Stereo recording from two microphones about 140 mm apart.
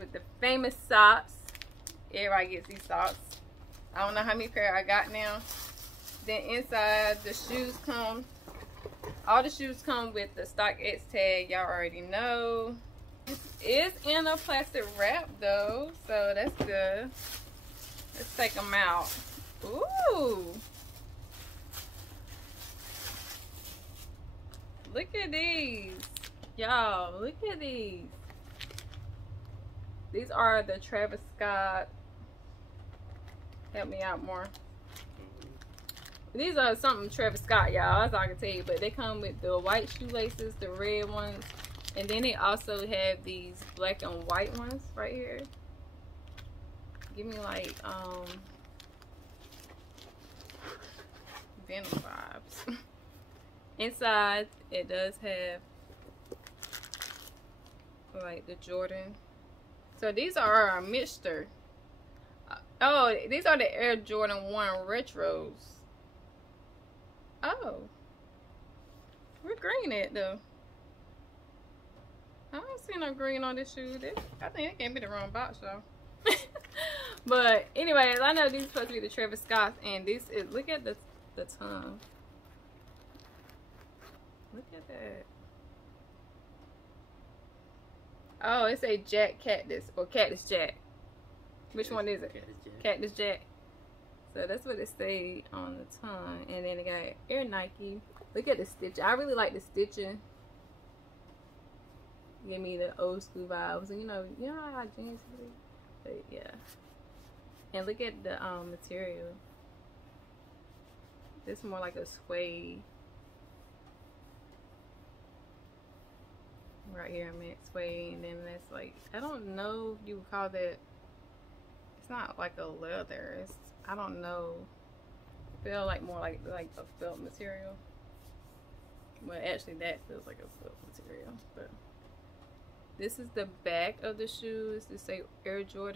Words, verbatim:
with the famous socks. Everybody gets these socks. I don't know how many pair I got now. Then inside the shoes come, all the shoes come with the StockX tag. Y'all already know. It is in a plastic wrap though, so that's good. Let's take them out. Ooh. Look at these. Y'all, look at these. These are the Travis Scott. Help me out more. These are something Travis Scott, y'all. That's all I can tell you. But they come with the white shoelaces, the red ones. And then they also have these black and white ones right here. Give me like um Venom vibes. Inside it does have like the Jordan. So these are a mixture. Oh, these are the Air Jordan one retros. Oh, where green at though? I don't see no green on this shoe. I think it can't be the wrong box though. But anyways, I know these are supposed to be the Travis Scotts, and this is, look at the the tongue. Look at that. Oh, it's a Jack Cactus or Cactus Jack. Which one is it? Cactus Jack. Cactus Jack. So that's what it say on the tongue. And then it got Air Nike. Look at the stitching. I really like the stitching. Give me the old school vibes. You know, you know how jeans do. But yeah. And look at the um material. This is more like a suede. Right here I meant suede, and then that's like, I don't know if you would call that, it's not like a leather, it's, I don't know, feel like more like like a felt material. Well, actually that feels like a felt material. But this is the back of the shoes. This say Air Jordan.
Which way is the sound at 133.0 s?
Centre (ahead or behind).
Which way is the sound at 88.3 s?
5° left (ahead or behind).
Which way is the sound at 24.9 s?
5° left (ahead or behind).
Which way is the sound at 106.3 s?
15° left (ahead or behind).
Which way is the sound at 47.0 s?
5° left (ahead or behind).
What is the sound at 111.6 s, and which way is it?
Speech, 10° left (ahead or behind).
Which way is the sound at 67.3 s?
Centre (ahead or behind).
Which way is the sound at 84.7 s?
15° left (ahead or behind).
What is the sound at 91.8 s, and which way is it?
Speech, 10° left (ahead or behind).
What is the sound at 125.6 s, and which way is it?
Speech, centre (ahead or behind).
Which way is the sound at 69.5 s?
5° left (ahead or behind).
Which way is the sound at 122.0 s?
5° left (ahead or behind).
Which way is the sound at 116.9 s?
10° left (ahead or behind).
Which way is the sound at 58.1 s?
5° left (ahead or behind).